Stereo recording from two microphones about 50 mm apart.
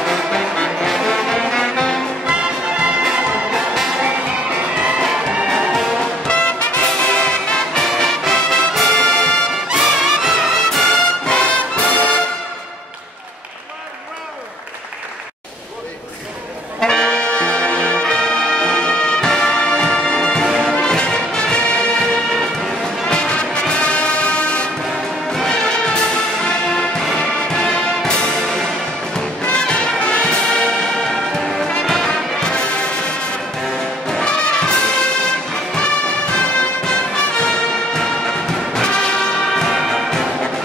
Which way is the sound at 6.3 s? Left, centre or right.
Left.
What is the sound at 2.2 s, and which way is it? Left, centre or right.
Music, centre.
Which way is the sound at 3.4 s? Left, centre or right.
Centre.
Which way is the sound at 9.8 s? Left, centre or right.
Centre.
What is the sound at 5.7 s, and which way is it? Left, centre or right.
Music, centre.